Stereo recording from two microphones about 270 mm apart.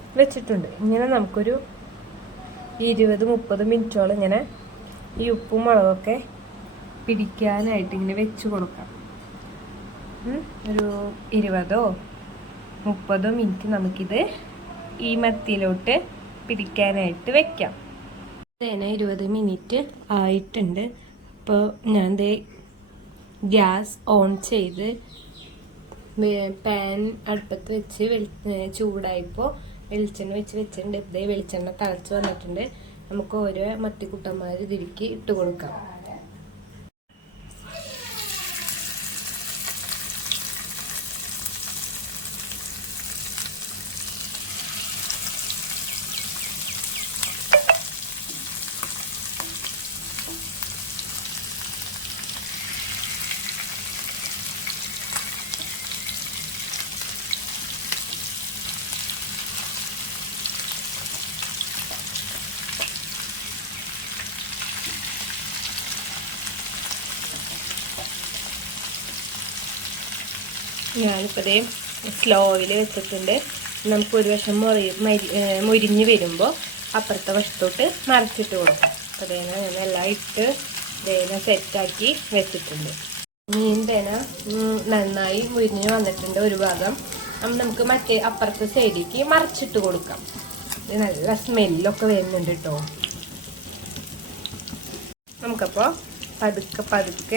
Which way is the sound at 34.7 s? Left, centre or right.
Centre.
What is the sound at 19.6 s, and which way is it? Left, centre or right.
A woman's voice, centre.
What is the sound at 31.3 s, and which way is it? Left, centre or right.
A woman's voice, centre.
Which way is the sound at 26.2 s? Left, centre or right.
Centre.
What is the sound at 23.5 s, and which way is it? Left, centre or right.
A woman's voice, right.